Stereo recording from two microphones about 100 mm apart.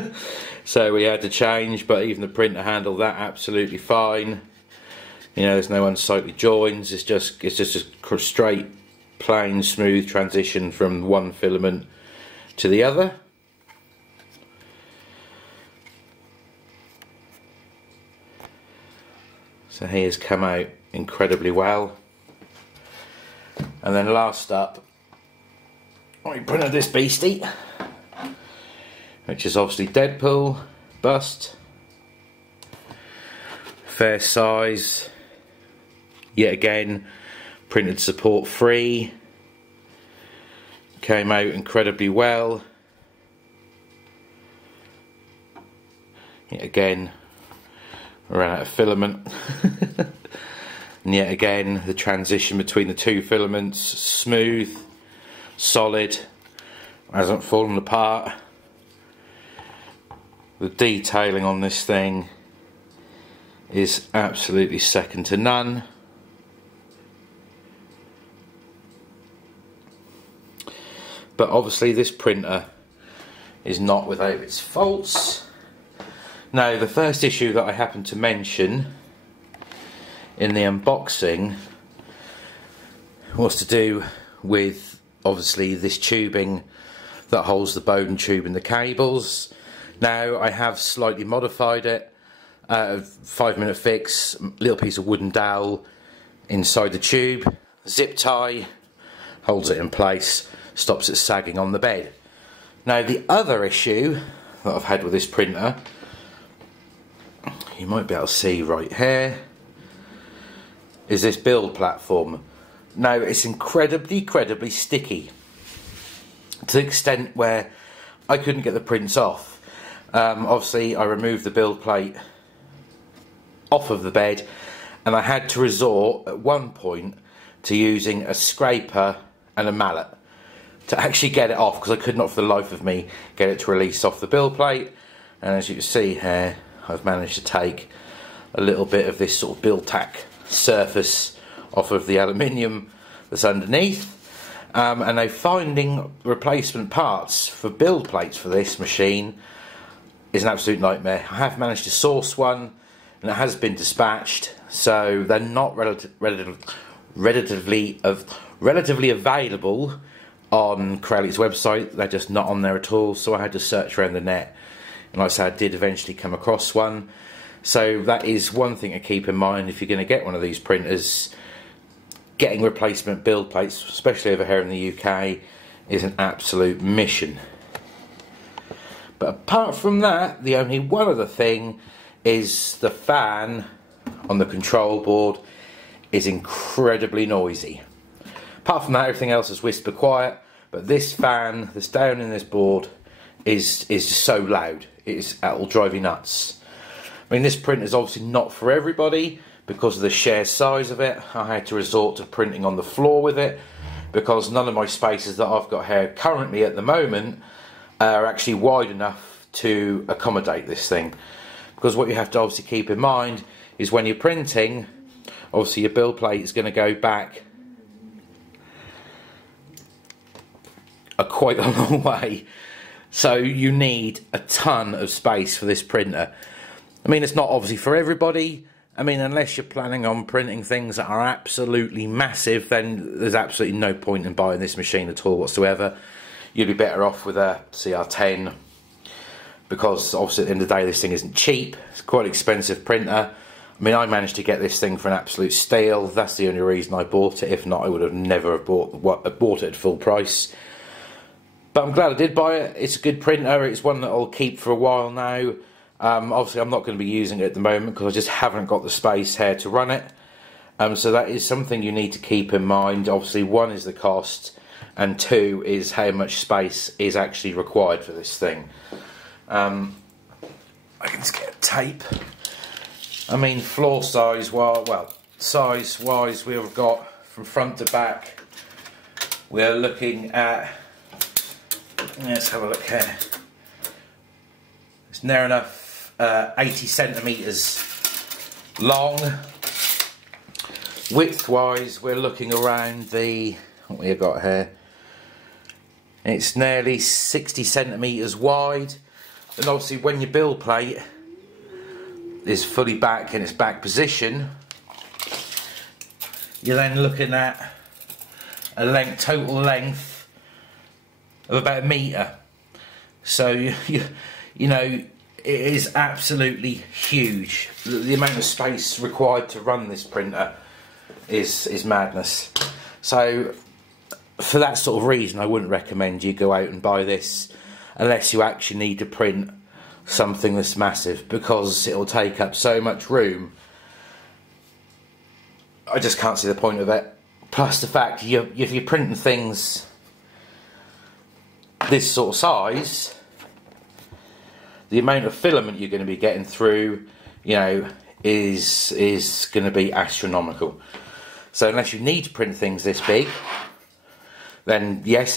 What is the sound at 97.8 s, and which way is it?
Speech, 45° left (ahead or behind).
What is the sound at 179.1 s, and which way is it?
Speech, 15° left (ahead or behind).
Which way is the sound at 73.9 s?
40° left (ahead or behind).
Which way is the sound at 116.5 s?
15° left (ahead or behind).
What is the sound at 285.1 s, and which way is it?
Speech, 30° right (ahead or behind).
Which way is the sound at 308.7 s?
25° right (ahead or behind).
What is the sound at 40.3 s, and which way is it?
Speech, 10° left (ahead or behind).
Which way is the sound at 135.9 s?
20° left (ahead or behind).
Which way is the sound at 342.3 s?
10° left (ahead or behind).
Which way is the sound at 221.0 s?
15° left (ahead or behind).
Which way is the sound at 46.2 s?
15° left (ahead or behind).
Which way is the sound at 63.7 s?
10° left (ahead or behind).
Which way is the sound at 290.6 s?
45° right (ahead or behind).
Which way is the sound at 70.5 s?
15° left (ahead or behind).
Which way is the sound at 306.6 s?
40° right (ahead or behind).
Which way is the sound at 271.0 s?
30° right (ahead or behind).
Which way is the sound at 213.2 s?
15° left (ahead or behind).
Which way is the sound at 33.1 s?
15° left (ahead or behind).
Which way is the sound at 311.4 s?
35° right (ahead or behind).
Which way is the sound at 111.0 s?
15° left (ahead or behind).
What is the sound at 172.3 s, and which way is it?
Speech, 15° left (ahead or behind).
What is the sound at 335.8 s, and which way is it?
Speech, 30° left (ahead or behind).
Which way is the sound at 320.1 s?
5° right (ahead or behind).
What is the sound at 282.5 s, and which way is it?
Speech, 30° right (ahead or behind).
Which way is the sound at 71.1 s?
15° left (ahead or behind).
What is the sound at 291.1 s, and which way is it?
Speech, 40° right (ahead or behind).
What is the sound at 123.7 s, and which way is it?
Speech, 15° left (ahead or behind).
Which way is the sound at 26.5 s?
10° left (ahead or behind).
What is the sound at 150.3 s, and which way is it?
Speech, 20° left (ahead or behind).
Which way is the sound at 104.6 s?
20° left (ahead or behind).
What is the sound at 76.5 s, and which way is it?
Speech, 5° left (ahead or behind).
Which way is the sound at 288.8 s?
40° right (ahead or behind).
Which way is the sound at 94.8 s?
40° left (ahead or behind).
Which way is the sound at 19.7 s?
15° left (ahead or behind).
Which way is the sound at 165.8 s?
30° left (ahead or behind).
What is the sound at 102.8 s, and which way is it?
Speech, 15° left (ahead or behind).